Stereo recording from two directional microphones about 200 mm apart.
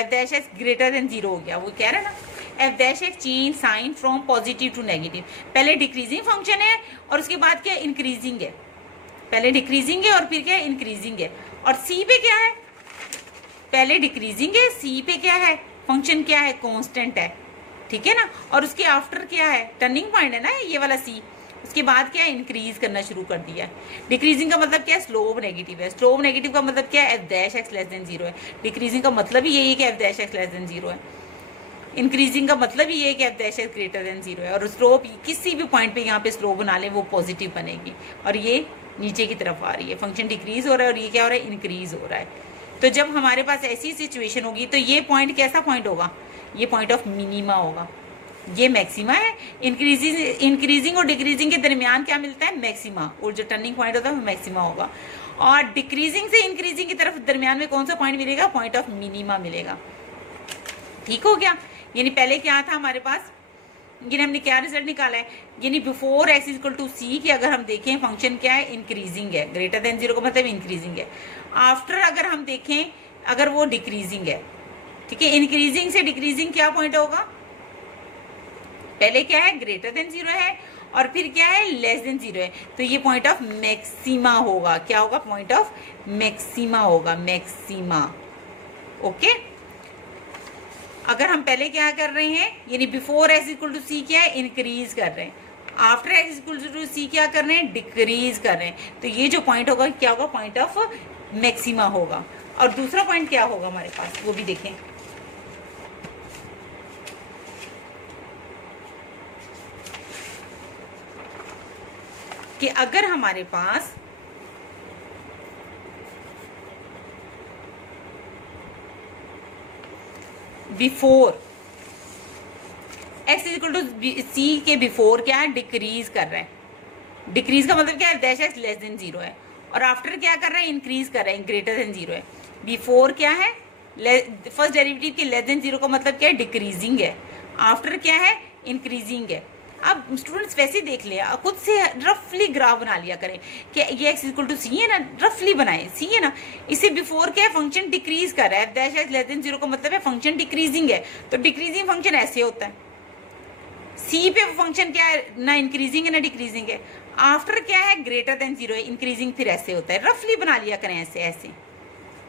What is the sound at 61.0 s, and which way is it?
A woman's voice, 55° left (ahead or behind).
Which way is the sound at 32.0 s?
55° left (ahead or behind).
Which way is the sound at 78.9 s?
55° left (ahead or behind).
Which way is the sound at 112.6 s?
50° left (ahead or behind).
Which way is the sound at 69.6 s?
55° left (ahead or behind).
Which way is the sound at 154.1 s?
55° left (ahead or behind).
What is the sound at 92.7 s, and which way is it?
A woman's voice, 50° left (ahead or behind).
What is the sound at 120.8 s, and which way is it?
A woman's voice, 50° left (ahead or behind).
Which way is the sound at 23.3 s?
55° left (ahead or behind).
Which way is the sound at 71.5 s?
50° left (ahead or behind).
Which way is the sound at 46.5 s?
55° left (ahead or behind).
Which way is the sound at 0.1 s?
55° left (ahead or behind).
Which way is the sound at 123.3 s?
55° left (ahead or behind).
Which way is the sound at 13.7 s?
55° left (ahead or behind).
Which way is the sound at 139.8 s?
55° left (ahead or behind).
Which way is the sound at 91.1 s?
50° left (ahead or behind).